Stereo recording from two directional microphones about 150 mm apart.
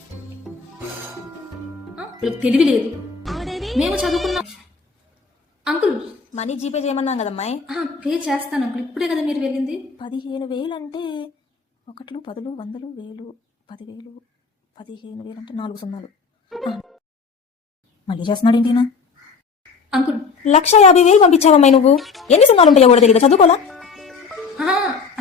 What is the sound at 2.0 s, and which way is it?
Speech, 5° right (ahead or behind).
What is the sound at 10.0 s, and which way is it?
A woman's voice, 30° left (ahead or behind).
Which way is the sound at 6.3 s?
45° left (ahead or behind).